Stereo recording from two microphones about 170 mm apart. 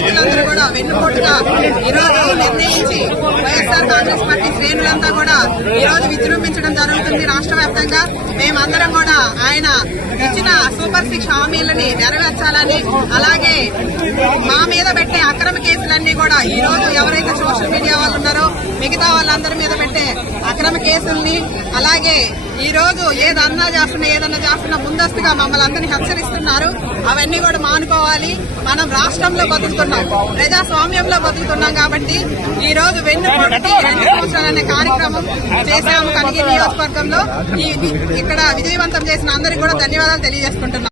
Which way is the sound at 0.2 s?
30° right (ahead or behind).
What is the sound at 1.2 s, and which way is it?
Speech, 5° right (ahead or behind).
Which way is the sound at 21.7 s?
Centre (ahead or behind).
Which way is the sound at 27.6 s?
30° right (ahead or behind).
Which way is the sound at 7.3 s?
5° right (ahead or behind).